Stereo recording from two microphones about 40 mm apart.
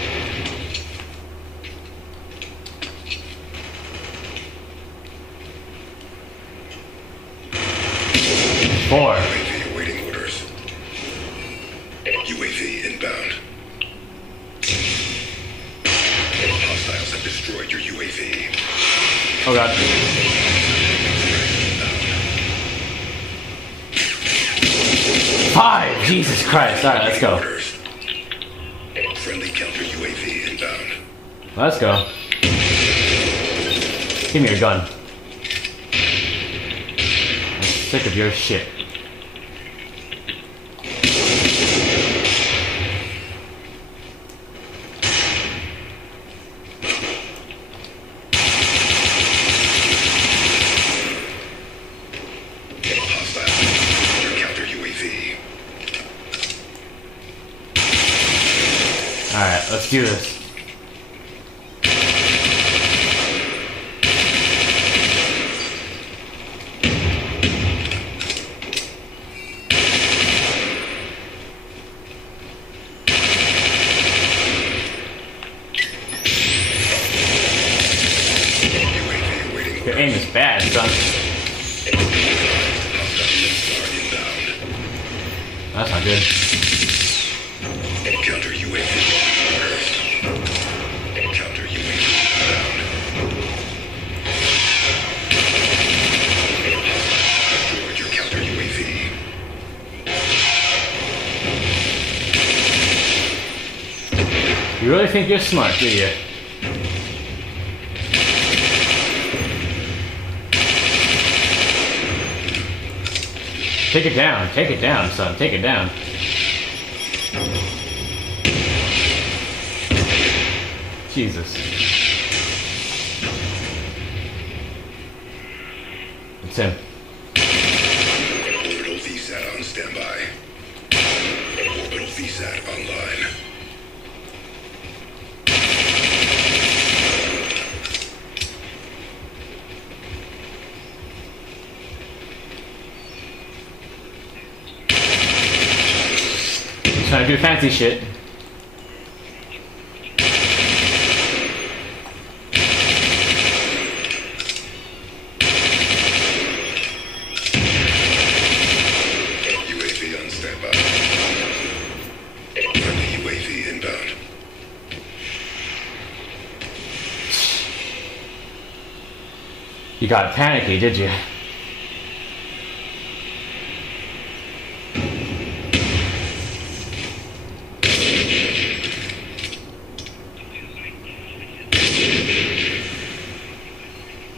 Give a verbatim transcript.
Four. U A V awaiting orders. U A V inbound. Hostiles have destroyed your U A V. Oh god. Five! Jesus Christ. Alright, let's go. Friendly counter U A V inbound. Let's go. Give me your gun. I'm sick of your shit. Alright, let's do this. Your aim is bad, son. That's not good. Counter U A V. Counter U A V down. Destroyed your counter U A V. You really think you're smart, do you? Take it down, take it down, son, take it down. Jesus. It's him. Orbital V SAT on standby. Orbital V SAT online. Trying to do fancy shit. U A V on standby. Friendly U A V inbound. You got panicky, did you?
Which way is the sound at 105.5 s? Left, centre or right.
Centre.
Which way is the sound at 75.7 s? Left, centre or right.
Centre.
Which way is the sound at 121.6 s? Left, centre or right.
Centre.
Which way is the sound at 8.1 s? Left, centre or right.
Centre.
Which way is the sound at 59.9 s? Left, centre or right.
Left.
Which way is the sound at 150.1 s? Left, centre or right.
Centre.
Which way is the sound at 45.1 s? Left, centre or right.
Right.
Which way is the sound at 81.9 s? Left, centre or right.
Centre.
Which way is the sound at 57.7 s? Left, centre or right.
Centre.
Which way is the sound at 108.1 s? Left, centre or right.
Centre.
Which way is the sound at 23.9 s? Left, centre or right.
Centre.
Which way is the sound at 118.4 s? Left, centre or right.
Centre.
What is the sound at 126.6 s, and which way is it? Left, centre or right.
Speech, left.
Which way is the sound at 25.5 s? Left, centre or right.
Left.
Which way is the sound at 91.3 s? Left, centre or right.
Centre.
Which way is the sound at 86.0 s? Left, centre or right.
Centre.